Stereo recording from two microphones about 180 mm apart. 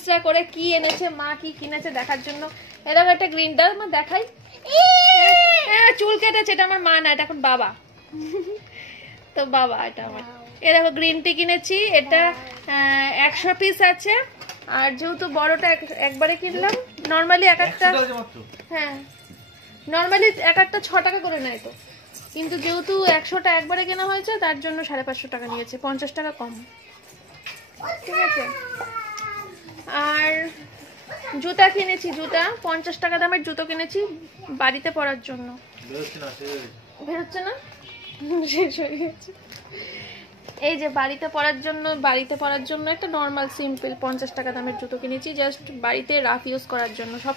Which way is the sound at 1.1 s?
15° left (ahead or behind).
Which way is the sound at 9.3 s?
40° left (ahead or behind).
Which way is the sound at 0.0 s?
35° left (ahead or behind).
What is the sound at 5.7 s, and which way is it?
A woman's voice, 45° left (ahead or behind).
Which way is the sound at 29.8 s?
10° left (ahead or behind).